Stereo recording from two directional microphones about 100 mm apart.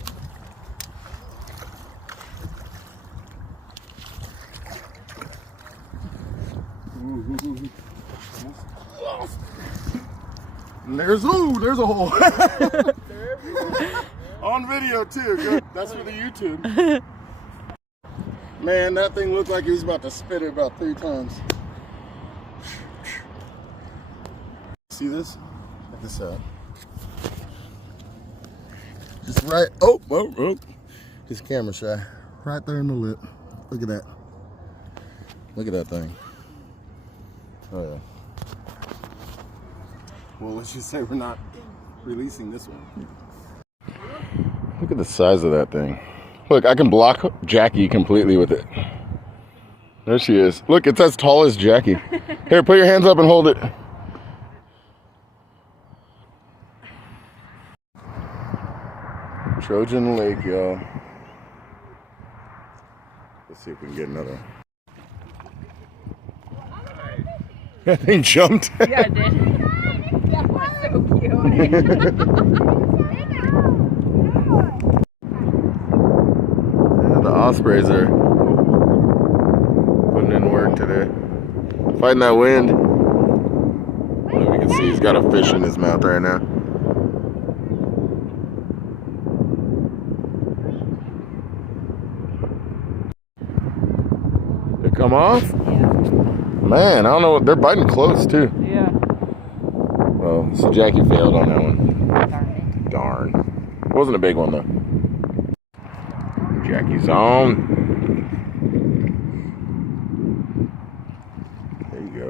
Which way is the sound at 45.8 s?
20° right (ahead or behind).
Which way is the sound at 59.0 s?
15° right (ahead or behind).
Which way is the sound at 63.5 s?
25° right (ahead or behind).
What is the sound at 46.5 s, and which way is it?
Speech, centre (ahead or behind).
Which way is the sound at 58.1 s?
5° left (ahead or behind).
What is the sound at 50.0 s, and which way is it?
Speech, centre (ahead or behind).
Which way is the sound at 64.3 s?
5° right (ahead or behind).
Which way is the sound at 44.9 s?
5° right (ahead or behind).